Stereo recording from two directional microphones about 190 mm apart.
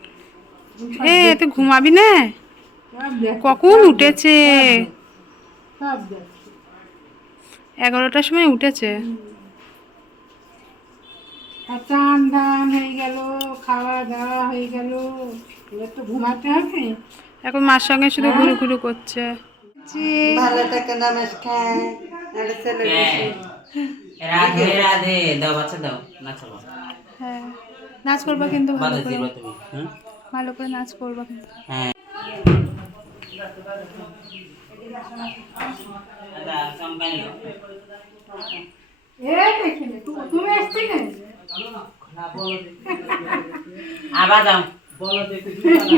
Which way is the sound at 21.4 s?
30° right (ahead or behind).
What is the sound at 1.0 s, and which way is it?
Speech, 5° right (ahead or behind).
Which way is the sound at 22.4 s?
60° right (ahead or behind).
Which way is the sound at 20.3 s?
20° right (ahead or behind).